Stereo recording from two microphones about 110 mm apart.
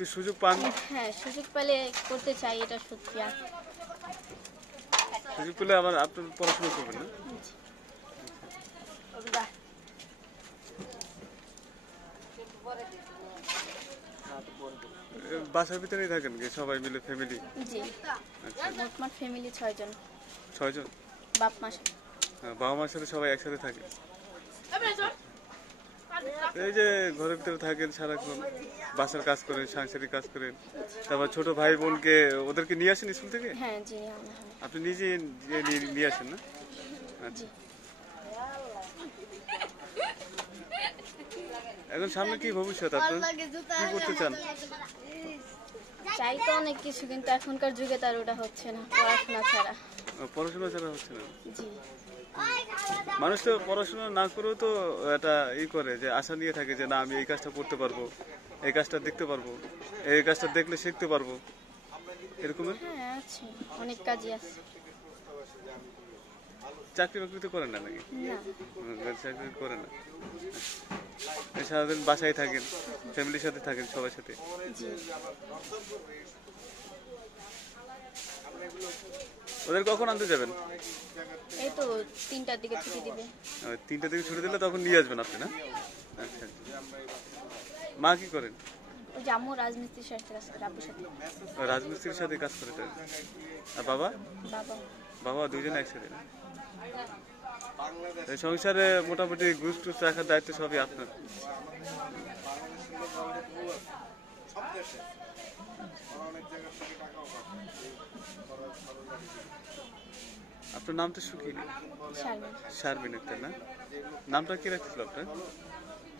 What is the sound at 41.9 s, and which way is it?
Speech, 25° left (ahead or behind).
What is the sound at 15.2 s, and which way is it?
Speech, 20° left (ahead or behind).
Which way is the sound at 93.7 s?
25° left (ahead or behind).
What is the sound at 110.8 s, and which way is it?
A man's voice, 30° left (ahead or behind).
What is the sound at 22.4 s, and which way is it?
Speech, 20° left (ahead or behind).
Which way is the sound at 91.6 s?
25° left (ahead or behind).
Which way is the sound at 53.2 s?
20° left (ahead or behind).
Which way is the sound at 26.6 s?
20° left (ahead or behind).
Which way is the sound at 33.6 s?
Centre (ahead or behind).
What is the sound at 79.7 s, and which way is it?
A man's voice, 20° left (ahead or behind).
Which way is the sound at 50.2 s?
20° left (ahead or behind).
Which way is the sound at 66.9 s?
25° left (ahead or behind).